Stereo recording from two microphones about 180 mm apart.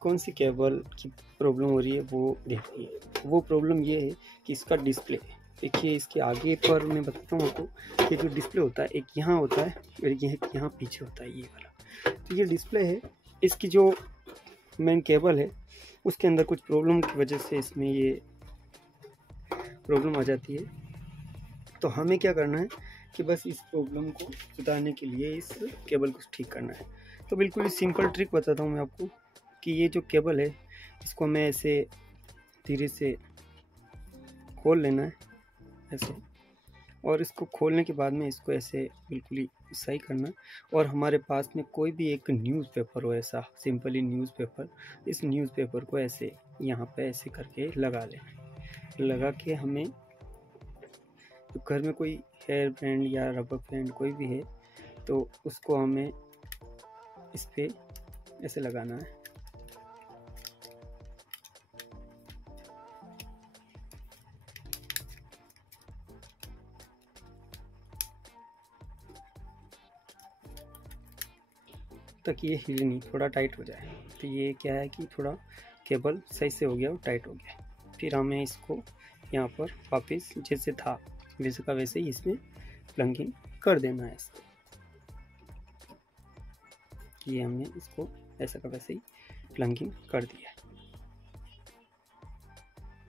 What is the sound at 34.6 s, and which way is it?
Speech, 10° right (ahead or behind).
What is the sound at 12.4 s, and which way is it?
Speech, 25° right (ahead or behind).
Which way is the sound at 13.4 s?
10° right (ahead or behind).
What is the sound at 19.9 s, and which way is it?
Speech, 10° right (ahead or behind).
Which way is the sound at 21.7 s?
10° right (ahead or behind).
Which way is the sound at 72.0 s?
20° right (ahead or behind).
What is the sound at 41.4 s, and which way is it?
Speech, 10° left (ahead or behind).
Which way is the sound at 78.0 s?
5° right (ahead or behind).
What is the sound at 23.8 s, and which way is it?
Speech, 45° right (ahead or behind).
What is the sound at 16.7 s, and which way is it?
Speech, centre (ahead or behind).